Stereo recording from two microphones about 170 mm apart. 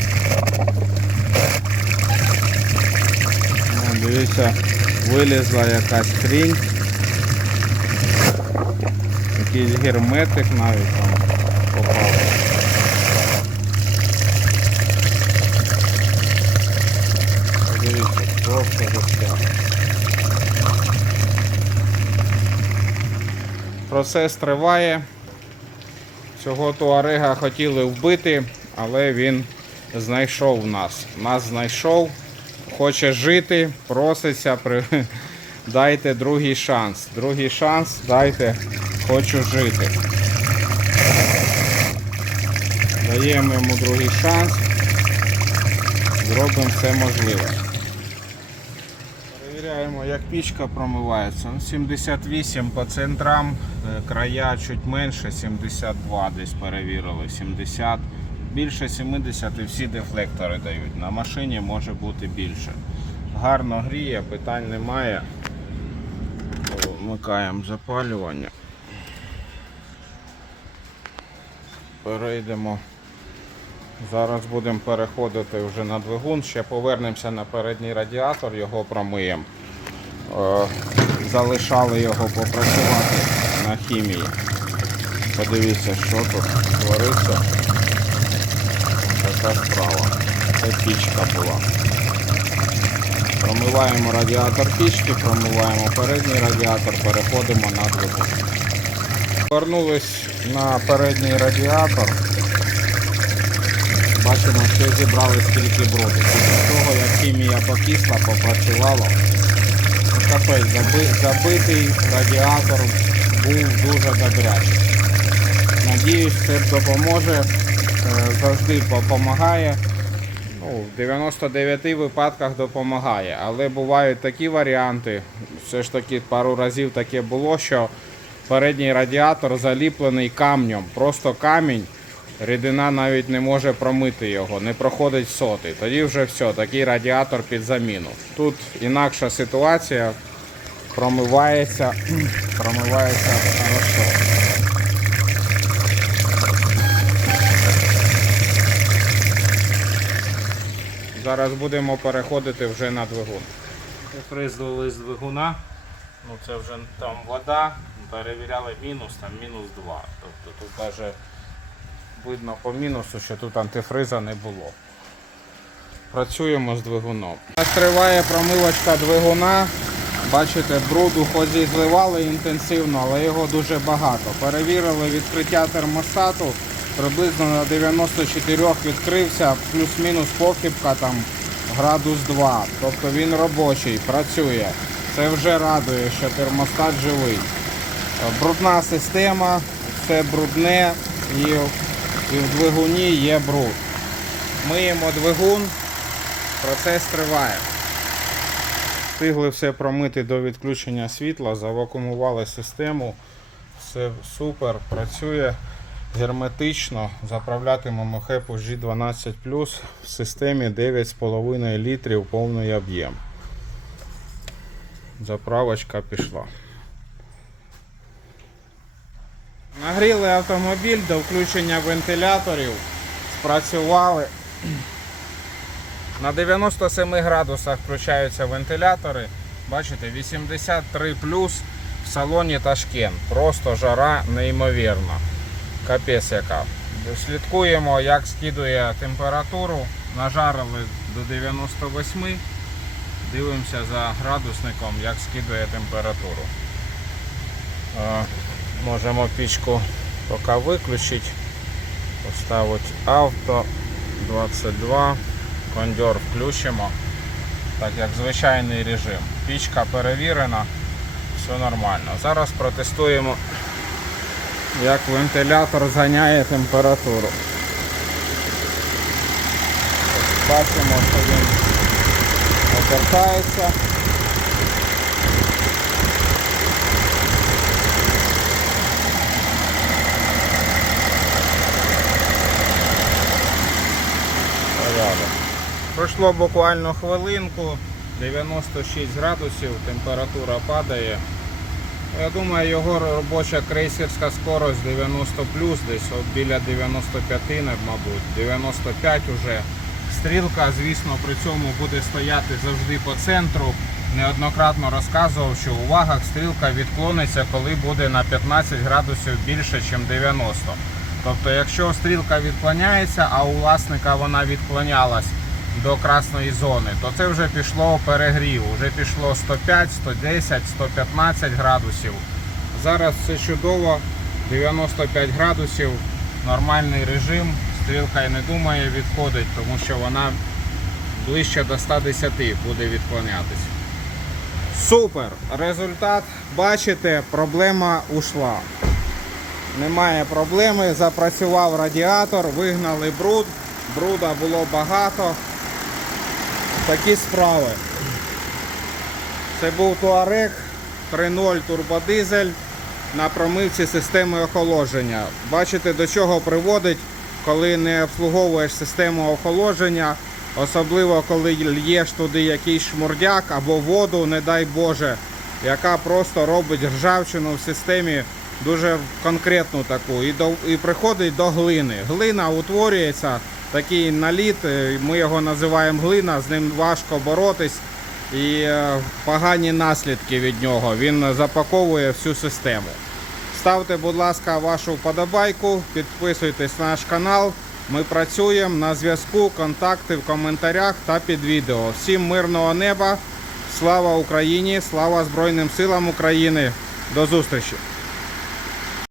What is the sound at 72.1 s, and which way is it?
Speech, 5° right (ahead or behind).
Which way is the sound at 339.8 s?
15° right (ahead or behind).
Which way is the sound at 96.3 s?
10° right (ahead or behind).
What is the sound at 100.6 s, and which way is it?
Speech, 5° right (ahead or behind).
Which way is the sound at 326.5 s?
10° left (ahead or behind).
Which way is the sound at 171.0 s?
5° right (ahead or behind).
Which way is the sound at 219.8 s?
10° right (ahead or behind).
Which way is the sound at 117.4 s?
10° right (ahead or behind).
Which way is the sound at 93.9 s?
10° right (ahead or behind).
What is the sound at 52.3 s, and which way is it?
Speech, 5° right (ahead or behind).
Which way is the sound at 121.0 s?
10° right (ahead or behind).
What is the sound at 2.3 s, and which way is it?
Water, 15° right (ahead or behind).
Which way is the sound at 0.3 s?
15° right (ahead or behind).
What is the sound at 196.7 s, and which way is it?
Speech, centre (ahead or behind).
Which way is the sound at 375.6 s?
5° right (ahead or behind).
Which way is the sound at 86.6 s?
15° right (ahead or behind).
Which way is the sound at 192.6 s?
5° right (ahead or behind).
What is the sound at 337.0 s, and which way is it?
Speech, 15° right (ahead or behind).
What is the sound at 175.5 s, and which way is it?
Speech, 5° right (ahead or behind).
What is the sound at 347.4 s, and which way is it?
Speech, 45° right (ahead or behind).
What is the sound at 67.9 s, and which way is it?
Speech, 5° right (ahead or behind).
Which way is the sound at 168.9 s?
10° left (ahead or behind).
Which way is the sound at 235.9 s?
5° right (ahead or behind).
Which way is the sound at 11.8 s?
10° right (ahead or behind).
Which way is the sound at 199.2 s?
10° right (ahead or behind).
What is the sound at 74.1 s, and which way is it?
Speech, 15° right (ahead or behind).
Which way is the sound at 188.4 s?
5° right (ahead or behind).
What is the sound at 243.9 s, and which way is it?
Speech, centre (ahead or behind).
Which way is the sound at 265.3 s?
10° right (ahead or behind).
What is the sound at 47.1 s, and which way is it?
Speech, 5° right (ahead or behind).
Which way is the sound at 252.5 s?
20° right (ahead or behind).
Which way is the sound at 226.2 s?
Centre (ahead or behind).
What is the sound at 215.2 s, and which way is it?
Speech, 10° right (ahead or behind).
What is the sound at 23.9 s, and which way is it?
Speech, centre (ahead or behind).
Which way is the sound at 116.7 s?
10° right (ahead or behind).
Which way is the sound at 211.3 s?
20° right (ahead or behind).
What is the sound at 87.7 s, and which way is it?
Water, 10° right (ahead or behind).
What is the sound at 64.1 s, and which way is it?
Speech, 5° right (ahead or behind).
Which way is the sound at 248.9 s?
15° right (ahead or behind).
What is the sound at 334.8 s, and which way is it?
Speech, 10° left (ahead or behind).